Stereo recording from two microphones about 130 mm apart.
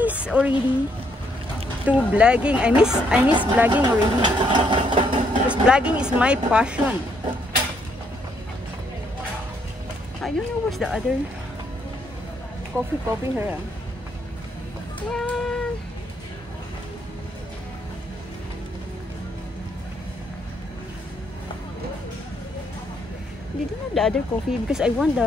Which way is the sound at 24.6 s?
5° right (ahead or behind).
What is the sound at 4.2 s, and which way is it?
Speech, 35° right (ahead or behind).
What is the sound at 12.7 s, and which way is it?
Speech, 20° right (ahead or behind).